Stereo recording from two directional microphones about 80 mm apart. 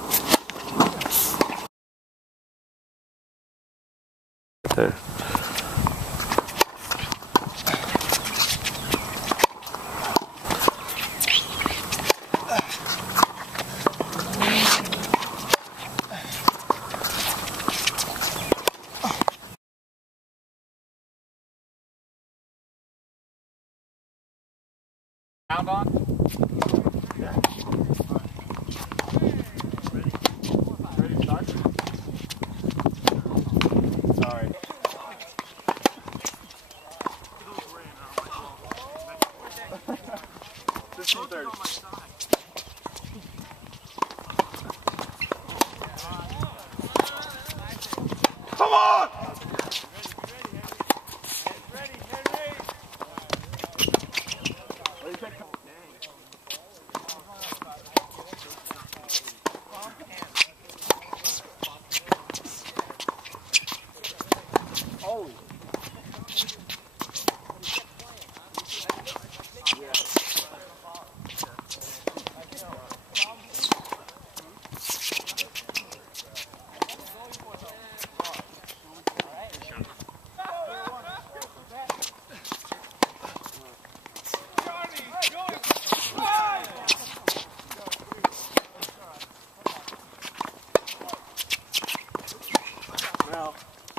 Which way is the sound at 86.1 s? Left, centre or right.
Right.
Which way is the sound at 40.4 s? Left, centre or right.
Centre.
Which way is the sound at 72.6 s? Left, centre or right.
Centre.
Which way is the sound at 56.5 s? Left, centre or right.
Centre.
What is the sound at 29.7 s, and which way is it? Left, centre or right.
Clip-clop, centre.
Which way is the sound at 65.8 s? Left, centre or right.
Centre.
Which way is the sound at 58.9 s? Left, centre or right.
Centre.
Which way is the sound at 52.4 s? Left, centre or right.
Right.